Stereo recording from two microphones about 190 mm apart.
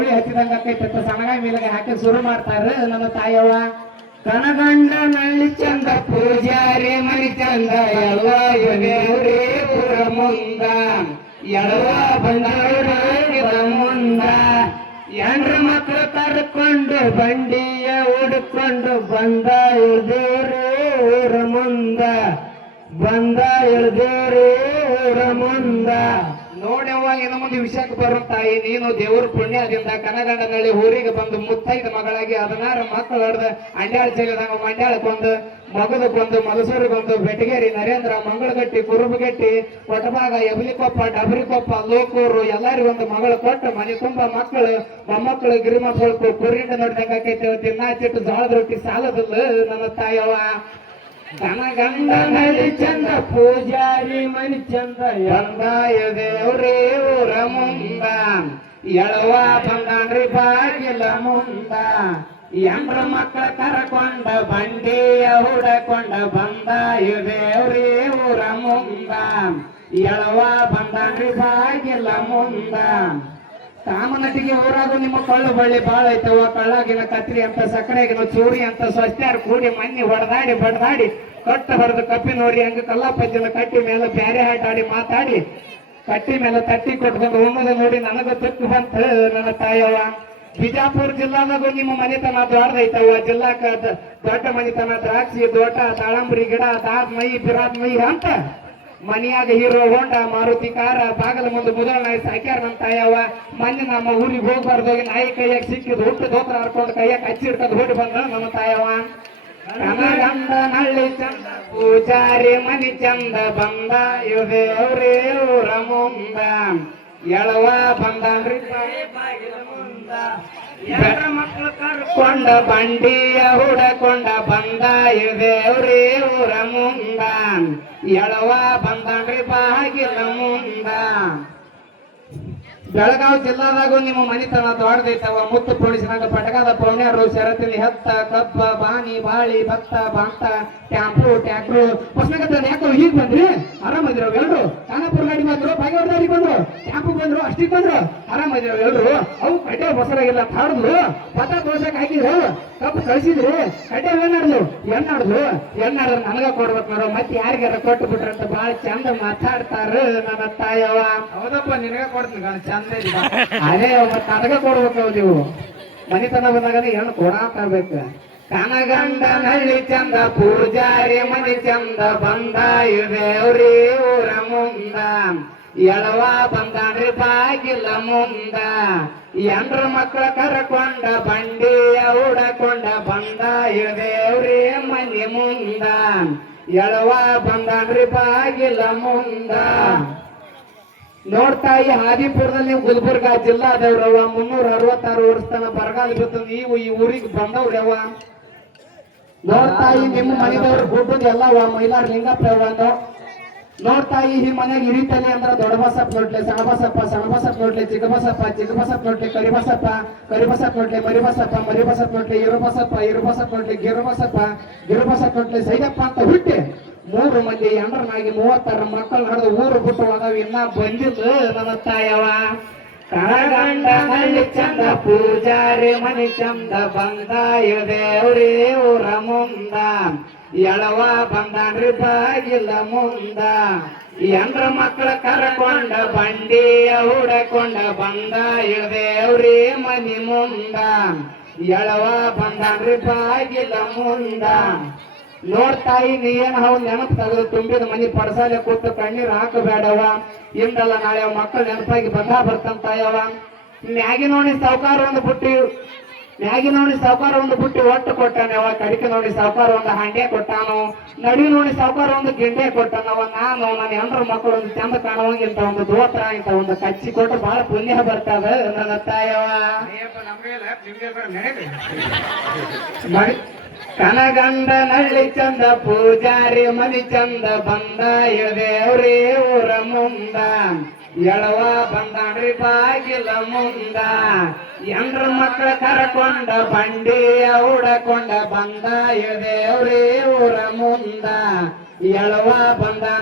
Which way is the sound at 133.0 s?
60° left (ahead or behind).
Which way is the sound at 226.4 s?
60° left (ahead or behind).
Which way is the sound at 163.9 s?
65° left (ahead or behind).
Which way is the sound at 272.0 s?
30° left (ahead or behind).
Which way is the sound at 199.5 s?
65° left (ahead or behind).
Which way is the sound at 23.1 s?
60° left (ahead or behind).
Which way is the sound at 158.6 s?
60° left (ahead or behind).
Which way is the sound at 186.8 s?
65° left (ahead or behind).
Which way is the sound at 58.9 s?
65° left (ahead or behind).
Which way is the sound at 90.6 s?
65° left (ahead or behind).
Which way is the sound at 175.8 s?
70° left (ahead or behind).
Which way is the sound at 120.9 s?
65° left (ahead or behind).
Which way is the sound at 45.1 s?
60° left (ahead or behind).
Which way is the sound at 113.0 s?
70° left (ahead or behind).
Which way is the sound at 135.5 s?
60° left (ahead or behind).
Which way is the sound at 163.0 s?
20° right (ahead or behind).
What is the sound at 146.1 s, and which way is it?
A man's voice, 60° left (ahead or behind).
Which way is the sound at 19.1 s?
55° left (ahead or behind).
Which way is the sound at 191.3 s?
60° left (ahead or behind).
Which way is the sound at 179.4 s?
65° left (ahead or behind).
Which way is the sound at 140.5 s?
60° left (ahead or behind).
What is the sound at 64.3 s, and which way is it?
A man's voice, 65° left (ahead or behind).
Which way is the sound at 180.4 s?
65° left (ahead or behind).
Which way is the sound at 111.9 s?
65° left (ahead or behind).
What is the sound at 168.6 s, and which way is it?
Music, 65° left (ahead or behind).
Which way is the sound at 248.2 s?
65° left (ahead or behind).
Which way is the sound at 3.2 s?
65° left (ahead or behind).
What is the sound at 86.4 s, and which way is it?
A man's voice, 65° left (ahead or behind).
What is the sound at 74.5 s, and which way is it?
A man's voice, 65° left (ahead or behind).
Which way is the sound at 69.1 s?
65° left (ahead or behind).